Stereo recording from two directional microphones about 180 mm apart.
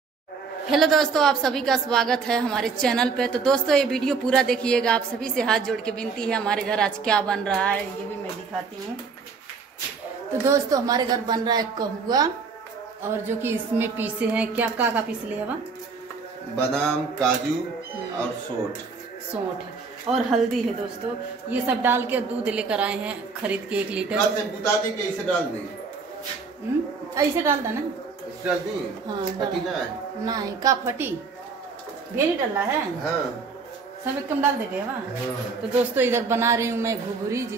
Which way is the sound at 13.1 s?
15° right (ahead or behind).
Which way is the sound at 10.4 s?
15° right (ahead or behind).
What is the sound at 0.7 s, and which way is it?
A woman's voice, centre (ahead or behind).